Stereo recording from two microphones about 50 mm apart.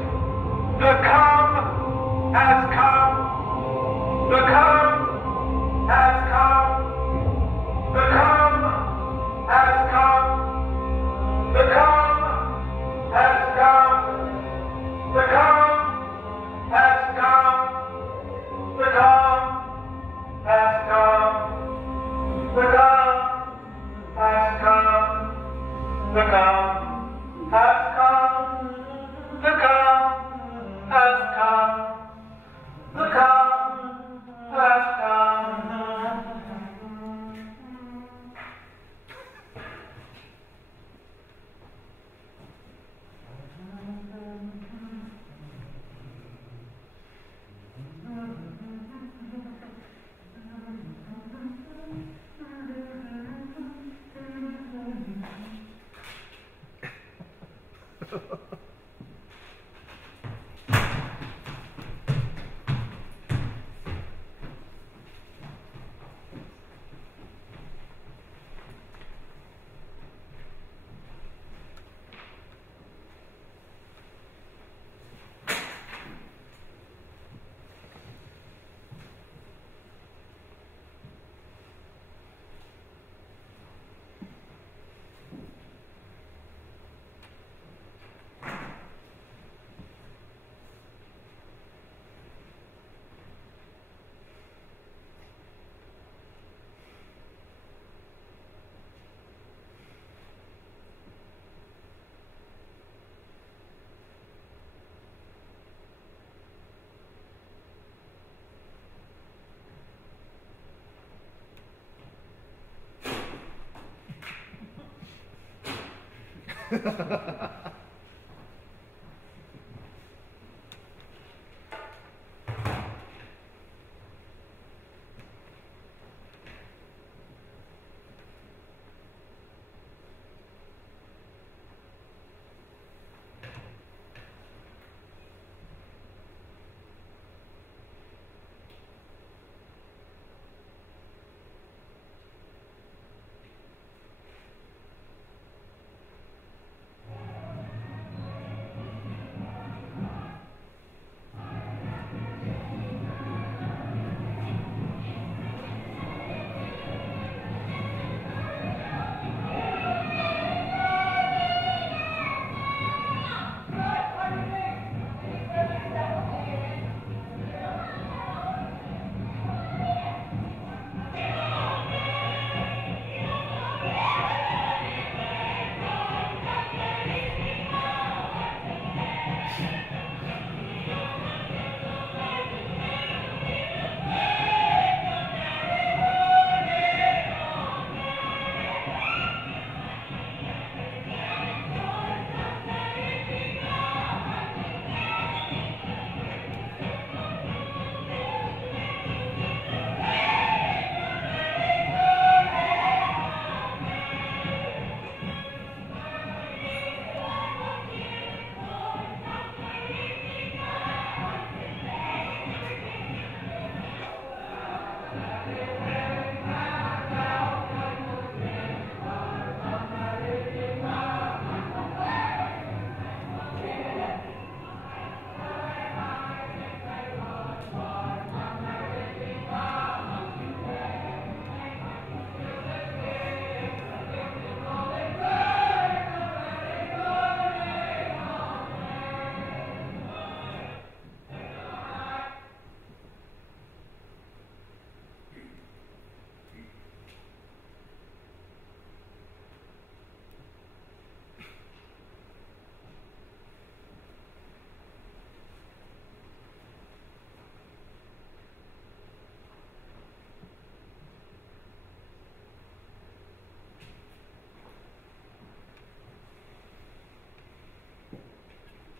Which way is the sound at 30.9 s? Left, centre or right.
Right.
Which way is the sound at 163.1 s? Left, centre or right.
Right.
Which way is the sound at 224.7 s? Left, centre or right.
Right.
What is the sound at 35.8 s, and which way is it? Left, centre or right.
Chant, left.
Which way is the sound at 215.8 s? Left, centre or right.
Right.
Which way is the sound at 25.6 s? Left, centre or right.
Right.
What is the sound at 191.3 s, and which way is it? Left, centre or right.
Music, right.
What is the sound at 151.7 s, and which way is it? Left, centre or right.
Music, right.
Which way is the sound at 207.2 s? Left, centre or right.
Right.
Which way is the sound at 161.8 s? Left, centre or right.
Right.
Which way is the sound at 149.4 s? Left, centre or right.
Right.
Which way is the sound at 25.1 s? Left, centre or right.
Centre.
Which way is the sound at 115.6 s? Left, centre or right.
Right.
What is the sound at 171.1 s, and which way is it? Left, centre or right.
Music, right.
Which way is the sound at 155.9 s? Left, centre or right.
Right.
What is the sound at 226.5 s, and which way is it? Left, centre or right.
Music, right.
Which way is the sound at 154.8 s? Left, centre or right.
Right.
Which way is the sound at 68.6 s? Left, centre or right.
Right.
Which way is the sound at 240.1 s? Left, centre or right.
Right.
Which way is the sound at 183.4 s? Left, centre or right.
Right.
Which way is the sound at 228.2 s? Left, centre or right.
Right.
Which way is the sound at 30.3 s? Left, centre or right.
Centre.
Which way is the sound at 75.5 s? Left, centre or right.
Right.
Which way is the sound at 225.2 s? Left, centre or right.
Right.